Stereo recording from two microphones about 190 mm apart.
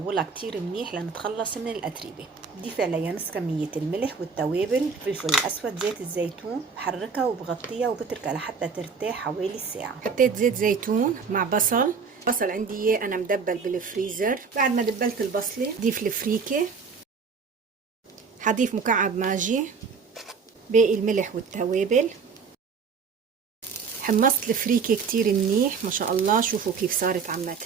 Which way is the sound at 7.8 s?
5° right (ahead or behind).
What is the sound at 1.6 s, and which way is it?
Speech, 5° right (ahead or behind).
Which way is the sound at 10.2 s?
45° right (ahead or behind).